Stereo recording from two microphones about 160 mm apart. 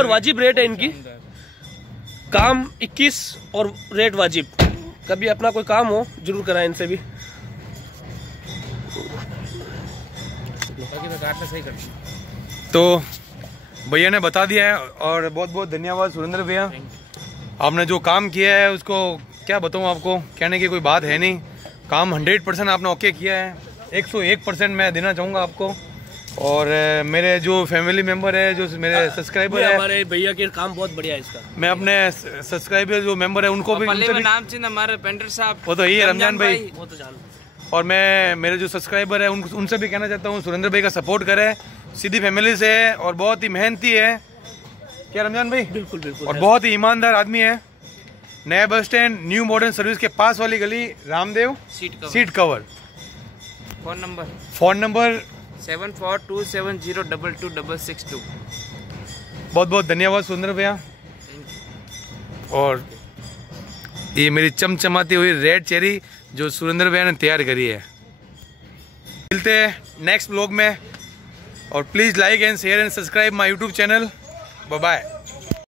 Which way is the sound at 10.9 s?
60° left (ahead or behind).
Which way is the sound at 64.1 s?
5° right (ahead or behind).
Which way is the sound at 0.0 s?
5° right (ahead or behind).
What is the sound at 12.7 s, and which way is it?
Speech, 5° right (ahead or behind).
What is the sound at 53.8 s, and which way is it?
Speech, 20° right (ahead or behind).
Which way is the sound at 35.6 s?
5° right (ahead or behind).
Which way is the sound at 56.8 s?
10° right (ahead or behind).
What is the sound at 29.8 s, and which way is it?
Speech, 25° right (ahead or behind).